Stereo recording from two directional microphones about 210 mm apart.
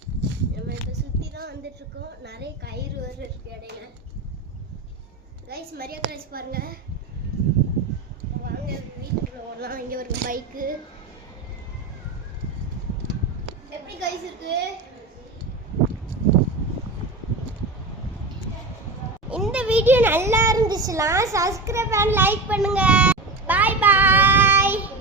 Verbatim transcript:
நம்ம இப்போ சுற்றி தான் வந்துட்டுருக்கோம். நிறைய கயிறு வர இருக்கு இடையில. கைஸ் மரியா காலேஜ் பாருங்க. வாங்க வீட்டுக்குள்ள வரலாம். இங்கே ஒரு பைக்கு. எப்படி கைஸ் இருக்கு? இந்த வீடியோ நல்லா இருந்துச்சுன்னா சப்ஸ்கிரைப் அண்ட் லைக் பண்ணுங்க. பாய் பாய்.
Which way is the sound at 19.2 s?
5° right (ahead or behind).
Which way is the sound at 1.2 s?
50° right (ahead or behind).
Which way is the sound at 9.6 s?
45° right (ahead or behind).